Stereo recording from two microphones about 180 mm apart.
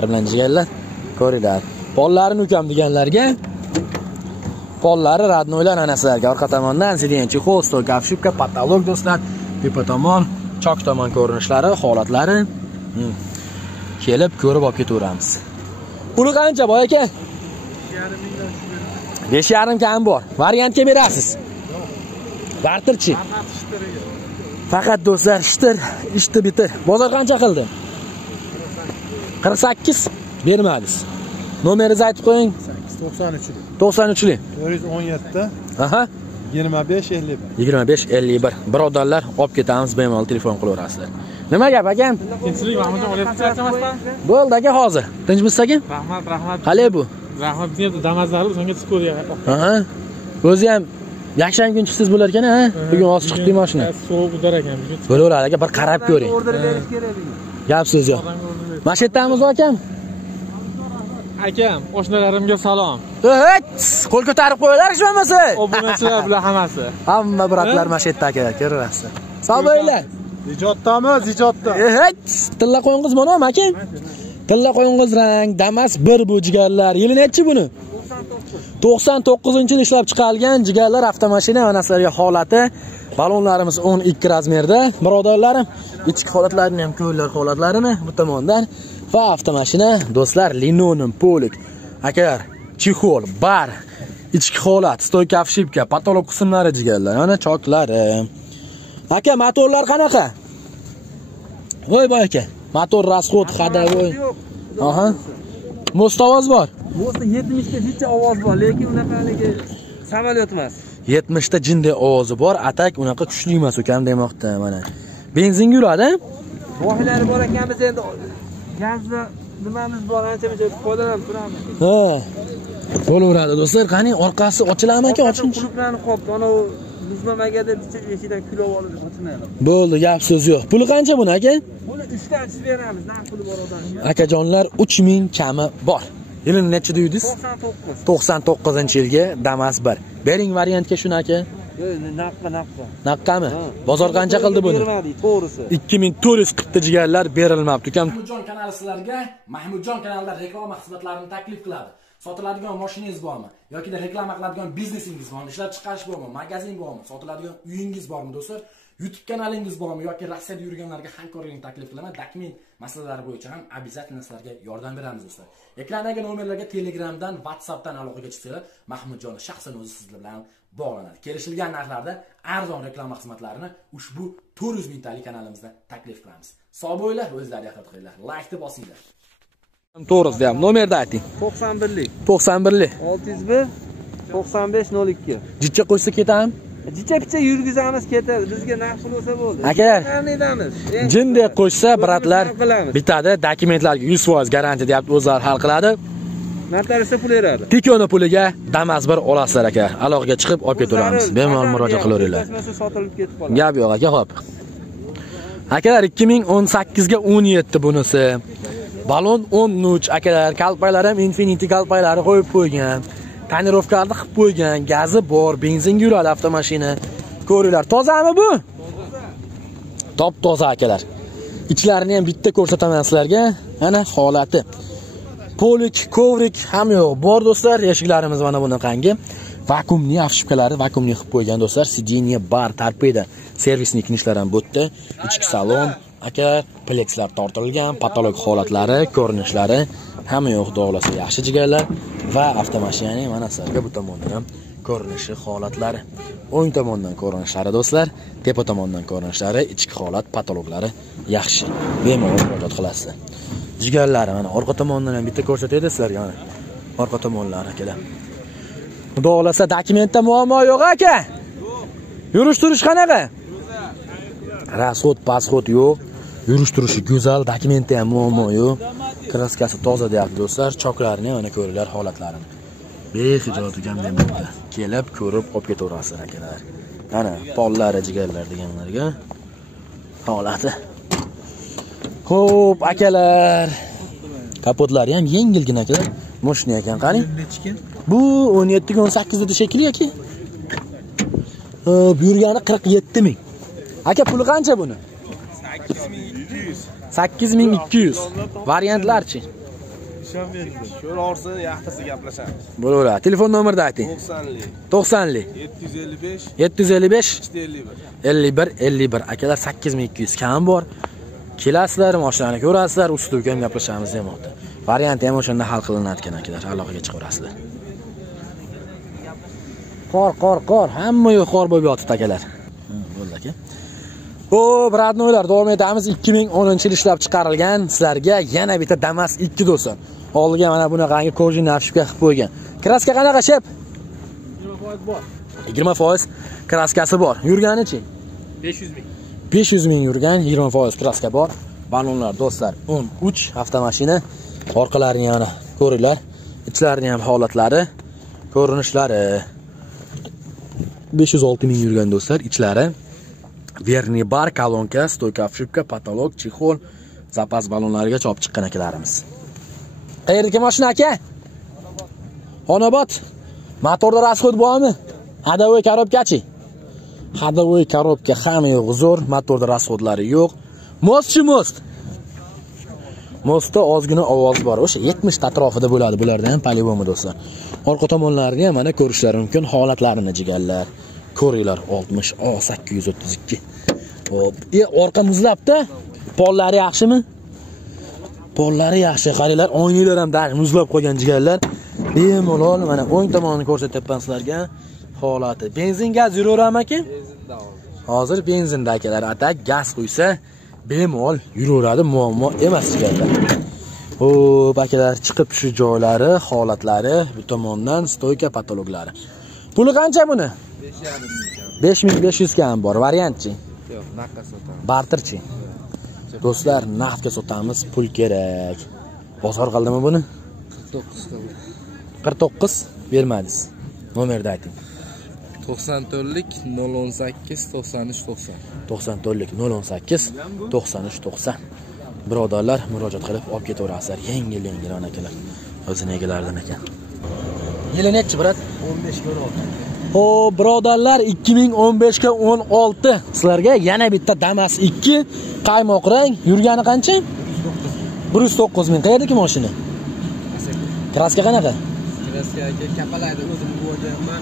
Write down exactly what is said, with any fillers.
bilan jigarlar ko'ringlar. Pollarini ukam deganlarga pollari radnoylar ana sizlarga orqa tomondan sidian chexol, stolka obshipka, patolog do'stlar, tepa tomon, chok tomon ko'rinishlari, holatlari kelib ko'rib olib ketaveramiz. Puli qancha boy aka? besh yarim kam bor. Variantga berasiz. Bartirchi. Faqat do'stlar ishtir, ishti bitir. Bozor qancha qildi? qirq sakkiz bermadingiz. Nomeringizni aytib qo'ying. to'qson uch. to'qson uch. to'rt yuz o'n yetti. Aha. yigirma besh ellik bir. yigirma besh ellik bir. Birodarlar, olib ketamiz, bemalol telefon qilaverasizlar. Nima gap akam? Tinchlik, Mahmudjon, olyapsiz charchamasdan? Bo'ldi aka, hozir. Tinchmisiz aka? Rahmat, rahmat. Qalay bu? Rahmat, bizga damazlarni o'zingga chiqib ko'ryapman. Aha. O'zi ham yaxshi kun chiqsiz bo'lar ekan, ha? Bugun oz chiqdi mashina. Sovuq udar ekan bugun. Bo'laveradi aka, bir qarab ko'ring. Order berish kerak bugun. Gap so'z yo'q. Mana shu yerdamizmi akam? Akam, oshnalarimga salom. Hey, qo'l ko'tarib qo'yinglar ish bo'lmasa. Obunachilar bilan hammasi. Hamma bratlar mana shu yerda aka, ko'rasizlar. Sog' bo'linglar. Ijoddamiz, ijodda. Hey, tilla qo'yingiz mana, aka. Tilla qo'yingiz rang, Damas bir bu jigarlar. Yili nechi buni? to'qson to'qqizinchi yil ishlab chiqarilgan jigarlar avtomashina mana sizlarga holati. Balonlarimiz o'n ikki razmerda. Birodarlarim, ichki holatlarini ham ko'rlar holatlarini bu tomondan. Va avtomashina do'stlar linoleum polik. Akalar, chexol, bar, ichki holat, stoyka obshipka, patolog qismlari jigarlar. Mana choklari. Aka, motorlar qanaqa? Voy boy aka. Motor rasxod xadavoy. Aha. Most ovoz bor. Most yetmish tacha ovoz bor, lekin unaqaligi samolyot emas. yetmish ta jinday ovozi bor, atak unaqa kuchli emas ukam demoqda mana. Benzinga yuradi? Vohilari bor ekan, biz endi gazda nimamiz bor, ancha-muncha foydalanib turamiz. Ha. Bo'laveradi do'stlar, qani orqasi ochiladimi aka? Ochinchi. Quluplarni qopdi, ana u buzmamagada ichidan kilo olib ochmaydi. Bo'ldi, gap so'z yo'q. Puli qancha buni aka? Buni uch ta ochib beramiz, narx puli bor odamga. Akajonlar uch ming kami bor. Yilini necha deysiz? to'qson to'qqiz. to'qson to'qqizinchi yilga Damas bir. Bering variantga shuni aka. Yo'q, naqqa naqqa. Naqqami? Bozor qancha qildi buni? To'g'risi. ikki ming to'rt yuz qirq ta jigarlar berilmabdi ukam. Mahmudjon kanali sizlarga Mahmudjon kanalida reklama xizmatlarini taklif qiladi. Sotiladigan mashinangiz bormi? Yoki reklama qiladigan biznesingiz bormi? Ishlab chiqarish bormi? Magazin bormi? Sotiladigan uyingiz bormi do'stlar? YouTube kanalingiz bormi yoki Rossiyada yurganlarga hamkorlikni taklif qilaman. Dokument masalalari bo'yicha ham обязательно sizlarga yordam beramiz do'stlar. Ekrandagi nomerlarga Telegramdan, WhatsAppdan aloqaga chiqsanglar, Mahmudjon shaxsan o'zi sizlar bilan bog'lanadi. Kelishilgan narxlarda arzon reklama xizmatlarini ushbu to'rt yuz mingtalik kanalimizda taklif qilamiz. Sog' bo'linglar, o'zlariga ehtiyot qilinglar. Like deb bosinglar. To'g'ri deyam. Nomerni ayting. to'qson birlik. to'qson birlik. olti yuz bir to'qson besh nol ikki. Jicha qo'ysa ketami? Jicha-picha yurgizamiz ketadi. Bizga narx bo'lsa bo'ldi. Akalar, jinday qo'ysa bratlar bitadi. Dokumentlarga yuz foiz garantiya deyapti, o'zlari hal qiladi. Notariusda pul beradi. Tikoni puliga Damas bir olasizlar aka. Aloqaga chiqib olib ketaveramiz. Bemalol murojaat qilaveringlar. Sotilib ketib qoladi. Gap yo'q aka, xo'p. Akalar ikki ming o'n sakkiz ga o'n yetti bunisi. Balon o'n uch akalar, kalpaylar ham Infinity kalpaylari qo'yib qo'ygan. Tonirovkalarni qilib qo'ygan, gazi bor, benzinga yuradi avtomashina. Ko'ringlar, tozami bu? Toza. Top toza akalar. Ichlarini ham bitta ko'rsataman sizlarga. Ana holati. Polik, kovrik ham yo'q. Bor do'stlar, eshiklarimiz mana bunaqangi. Vakuumli afshipkalari vakuumli qilib qo'ygan do'stlar. Sideniya bar, torpeda, servisning ishlar ham bo'tdi. Ichki salon, akalar, plexlar tortilgan, patolog holatlari, ko'rinishlari hamma yo'q, xudo xolasa yaxshi jigarlar va avtomashinaning mana sizlarga bu tomondan ham ko'rinishi, holatlari. O'ng tomondan ko'rinishlari do'stlar, tepa tomondan ko'rinishlari, ichki holat, patologlari yaxshi. Bemalol murojaat qilasiz. Jigarlari mana orqa tomondan ham bitta ko'rsatadi sizlarga mana. Orqa tomonlari akalar. Xudo xolasa dokumentda muammo yo'q aka. Yurish turish qanaqa? Rasxod, pasxod yo'q. Yurish turishi go'zal, dokumentda ham muammo yo'q. Kraskasi toza deyapti do'stlar. Choklarini mana ko'ringlar holatlarini. Behijoat ekan bo'ldi. Kelib ko'rib olib ketaverasizlar akalar. Mana pollari, jigarlar deganlarga holati. Xo'p, akalar. Kapotlari ham yengilgina akalar. Moshina ekan, qarang. Bu o'n yetti ga o'n sakkiz edi shekilli aka. Bu yurgani qirq yetti ming. Aka puli qancha buni? sakkiz ming ikki yuz. Variantlarchi? Sho'ra orsa yaxtasi gaplashamiz. Bo'laveradi. Telefon nomerni ayting. to'qsonlik. yetti yuz ellik besh. ellik bir ellik bir. Akalar sakkiz ming ikki yuz kam bor. Kelasizlar, mashinani ko'rasizlar, ustida ham gaplashamiz demoqda. Varianti ham o'shanda hal qilinadigan akalar, aloqaga chiqaverasizlar. Qor, qor, qor, hamma yo'q qor bo'lib yotibdi akalar. Bo'ldi aka. Xo'p, radnoylar davom etamiz. ikki ming o'ninchi yil ishlab chiqarilgan sizlarga yana bitta Damas ikki do'stlar. Oldiga mana bunaqangi kojin nashibga qilib qo'ygan. Kraska qanaqa shep? yigirma foiz bor. yigirma foiz kraskasi bor. Yurganichi? besh yuz ming. besh yuz ming yurgan, yigirma foiz kraska bor. Balonlar do'stlar o'n uch avtomashina. Orqalarini yana ko'ringlar. Ichlarini ham holatlari, ko'rinishlari. besh yuz olti ming yurgan do'stlar, ichlari. Verniy bar, kolonka, stoyka, obshipka, patolog, chexol, zapas balonlariga chop chiqqan akalarimiz. Qayerdagi mashina aka? Xonobod. Motorda rasxod bormi? Hadovoy korobkachi? Hadovoy korobka hamma yo'q, zo'r, motorda rasxodlari yo'q. Mostchi most. Mostda ozgina ovoz bor. O'sha yetmish atrofida bo'ladi bulardan ham polibomi do'stlar. Orqa tomonlarini ham mana ko'rishlari mumkin, holatlarini jigarlar. Ko'ringlar oltmish O sakkiz yuz o'ttiz ikki. Hop, e orqa muzlabda. Pollari yaxshimi? Pollari yaxshi. Qaranglar, oynalar ham dar muzlab qo'ygan jigarlar. Bemalol mana o'ng tomonini ko'rsatyapman sizlarga. Holati. Benzin gaz yuraveradimi aka? Benzinda hozir. Hozir benzinda akalar. Atak gaz qo'ysa, bemalol yuraveradi, muammo emas jigarlar. Hop, akalar, chiqib shu joylari, holatlari, bu tomondan stoyka patologlari. Puli qancha buni? besh ming besh yuz kam bor. Variantchi? Yo'q, naqdga sotamiz. Barterchi? Do'stlar, naqdga sotamiz, pul kerak. Bozor qildimi buni? qirq to'qqiz qildi. qirq to'qqiz bermadingiz. Nomerni ayting. to'qson to'rtlik nol o'n sakkiz to'qson uch to'qson. to'qson to'rtlik nol o'n sakkiz to'qson uch to'qson. Birodarlar, murojaat qilib olib ketaverasizlar. Yengil-yengil akalar. O'zini egalaridan ekan. Yili nechi, brat? o'n besh ga o'n olti. Xo'p, birodarlar, ikki ming o'n besh ga o'n olti sizlarga yana bitta Damas ikki qaymoq rang. Yurgani qancha? bir yuz to'qqiz ming. Qayerdagi mashina? Kraska qanaqa? Kraska aka kapalaydi, o'zim bo'ydaman.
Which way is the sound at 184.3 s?
25° left (ahead or behind).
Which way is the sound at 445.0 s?
25° left (ahead or behind).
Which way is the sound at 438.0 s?
30° right (ahead or behind).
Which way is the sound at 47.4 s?
25° right (ahead or behind).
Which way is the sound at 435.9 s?
5° right (ahead or behind).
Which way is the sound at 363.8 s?
20° left (ahead or behind).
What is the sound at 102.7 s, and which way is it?
A man's voice, 30° left (ahead or behind).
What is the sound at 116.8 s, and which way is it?
Speech, 30° right (ahead or behind).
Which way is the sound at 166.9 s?
Centre (ahead or behind).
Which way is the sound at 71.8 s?
15° left (ahead or behind).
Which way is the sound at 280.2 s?
10° left (ahead or behind).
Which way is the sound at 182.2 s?
15° right (ahead or behind).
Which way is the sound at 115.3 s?
10° right (ahead or behind).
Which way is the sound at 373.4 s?
10° left (ahead or behind).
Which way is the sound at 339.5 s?
30° left (ahead or behind).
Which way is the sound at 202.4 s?
40° left (ahead or behind).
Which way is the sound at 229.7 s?
20° left (ahead or behind).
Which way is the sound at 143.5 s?
35° left (ahead or behind).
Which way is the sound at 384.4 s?
80° left.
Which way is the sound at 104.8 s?
20° left (ahead or behind).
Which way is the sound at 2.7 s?
45° left (ahead or behind).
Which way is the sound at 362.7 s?
35° left (ahead or behind).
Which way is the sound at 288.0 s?
5° left (ahead or behind).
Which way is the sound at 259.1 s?
10° left (ahead or behind).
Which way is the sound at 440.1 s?
45° left (ahead or behind).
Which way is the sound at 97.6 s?
35° left (ahead or behind).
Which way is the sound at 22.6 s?
50° left (ahead or behind).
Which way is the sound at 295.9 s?
90° left.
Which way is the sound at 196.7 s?
75° left (ahead or behind).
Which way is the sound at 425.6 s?
65° right (ahead or behind).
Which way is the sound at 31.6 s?
20° left (ahead or behind).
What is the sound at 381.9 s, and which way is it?
Speech, 45° left (ahead or behind).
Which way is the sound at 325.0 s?
20° left (ahead or behind).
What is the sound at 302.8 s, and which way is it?
A man's voice, 10° right (ahead or behind).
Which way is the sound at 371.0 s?
25° left (ahead or behind).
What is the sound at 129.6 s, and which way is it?
Speech, 55° left (ahead or behind).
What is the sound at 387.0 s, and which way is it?
Speech, 10° left (ahead or behind).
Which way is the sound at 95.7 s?
10° right (ahead or behind).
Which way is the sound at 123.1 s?
70° left (ahead or behind).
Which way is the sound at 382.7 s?
50° left (ahead or behind).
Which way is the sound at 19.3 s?
10° left (ahead or behind).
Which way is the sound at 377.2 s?
35° left (ahead or behind).